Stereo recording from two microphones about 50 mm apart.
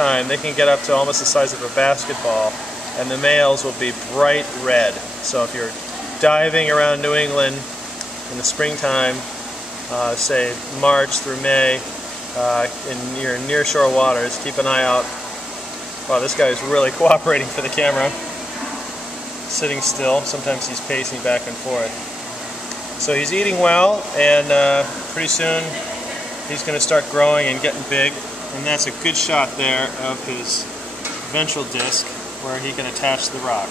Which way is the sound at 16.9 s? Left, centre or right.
Left.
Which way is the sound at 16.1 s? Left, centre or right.
Centre.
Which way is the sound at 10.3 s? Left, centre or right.
Left.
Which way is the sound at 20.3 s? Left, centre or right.
Centre.